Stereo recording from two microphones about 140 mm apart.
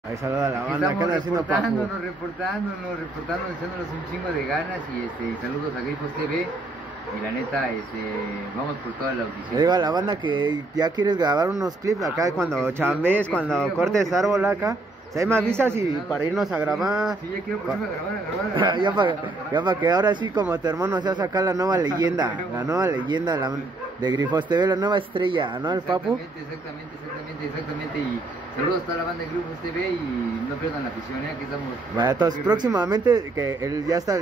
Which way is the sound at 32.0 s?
30° right (ahead or behind).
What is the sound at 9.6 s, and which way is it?
Speech, 30° right (ahead or behind).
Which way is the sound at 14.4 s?
20° right (ahead or behind).